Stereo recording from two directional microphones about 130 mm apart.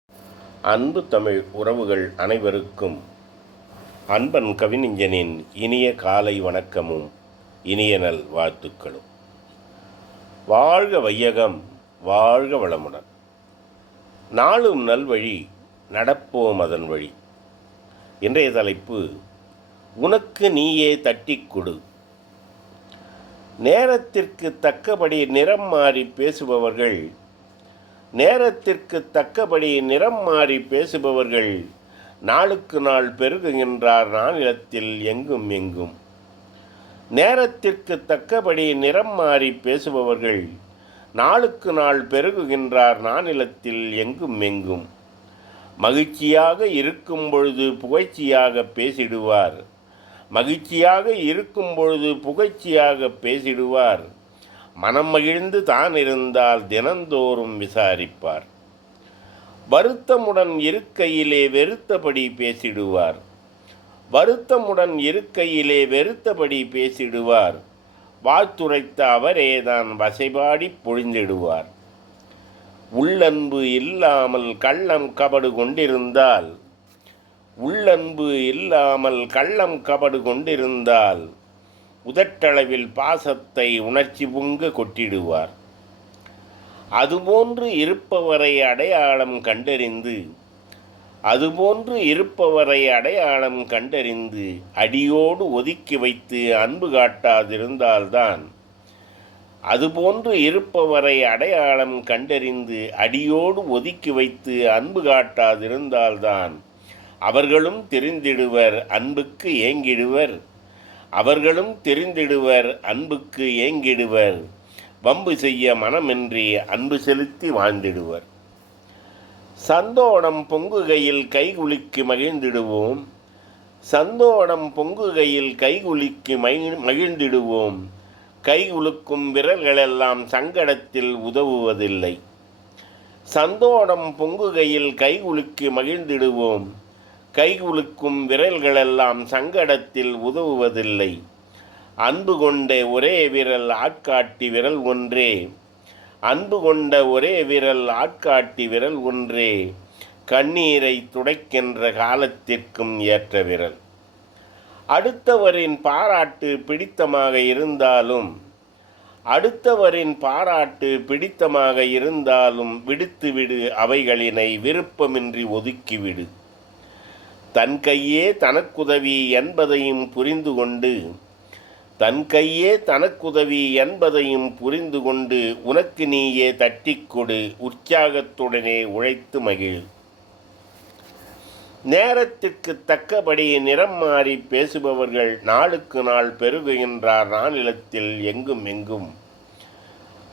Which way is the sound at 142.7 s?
45° right (ahead or behind).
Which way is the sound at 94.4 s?
55° right (ahead or behind).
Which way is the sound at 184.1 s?
45° right (ahead or behind).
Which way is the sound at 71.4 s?
50° right (ahead or behind).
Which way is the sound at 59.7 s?
45° right (ahead or behind).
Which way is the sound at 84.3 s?
40° right (ahead or behind).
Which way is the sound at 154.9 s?
45° right (ahead or behind).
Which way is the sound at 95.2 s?
50° right (ahead or behind).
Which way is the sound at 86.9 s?
50° right (ahead or behind).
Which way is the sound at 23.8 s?
40° right (ahead or behind).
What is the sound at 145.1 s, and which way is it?
A man's voice, 45° right (ahead or behind).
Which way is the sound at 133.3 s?
40° right (ahead or behind).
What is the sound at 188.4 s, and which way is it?
Speech, 35° right (ahead or behind).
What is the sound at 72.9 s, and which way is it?
Speech, 45° right (ahead or behind).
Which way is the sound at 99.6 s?
50° right (ahead or behind).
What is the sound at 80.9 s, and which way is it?
Speech, 50° right (ahead or behind).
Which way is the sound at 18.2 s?
45° right (ahead or behind).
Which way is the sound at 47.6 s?
40° right (ahead or behind).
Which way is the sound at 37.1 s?
45° right (ahead or behind).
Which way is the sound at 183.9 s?
30° right (ahead or behind).